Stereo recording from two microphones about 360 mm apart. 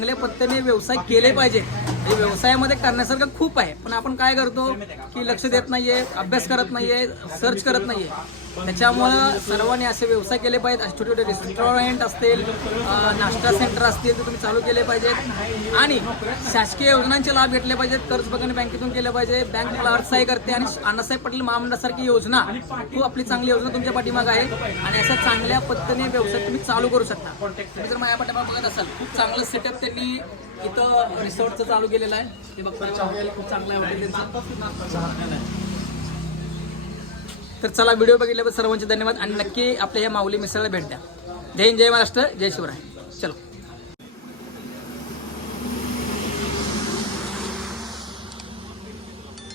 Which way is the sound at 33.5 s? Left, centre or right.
Centre.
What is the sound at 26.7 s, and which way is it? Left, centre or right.
Speech, centre.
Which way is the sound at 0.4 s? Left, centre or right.
Centre.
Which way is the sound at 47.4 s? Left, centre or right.
Centre.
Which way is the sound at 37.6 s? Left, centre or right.
Centre.